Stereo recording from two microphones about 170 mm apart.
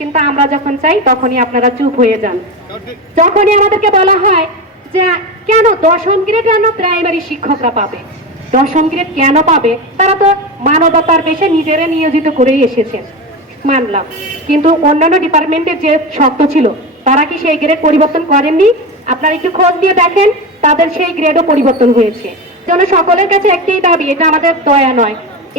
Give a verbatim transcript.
কিন্তু আমরা যখন চাই তখনই আপনারা চুপ হয়ে যান। যখনই আমাদেরকে বলা হয় যে কেন দশম গ্রেড কেন প্রাইমারি শিক্ষকরা পাবে, দশম গ্রেড কেন পাবে, তারা তো মানবতার পেশে নিজেরা নিয়োজিত করেই এসেছেন, মানলাম। কিন্তু অন্যান্য ডিপার্টমেন্টের যে শর্ত ছিল তারা কি সেই গ্রেড পরিবর্তন করেননি? আপনারা একটু খোঁজ দিয়ে দেখেন, তাদের সেই গ্রেডও পরিবর্তন হয়েছে। যেন সকলের কাছে একটাই দাবি, এটা আমাদের দয়া নয়,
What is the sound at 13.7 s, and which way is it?
A woman's voice, 45° right (ahead or behind).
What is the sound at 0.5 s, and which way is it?
A woman's voice, 45° right (ahead or behind).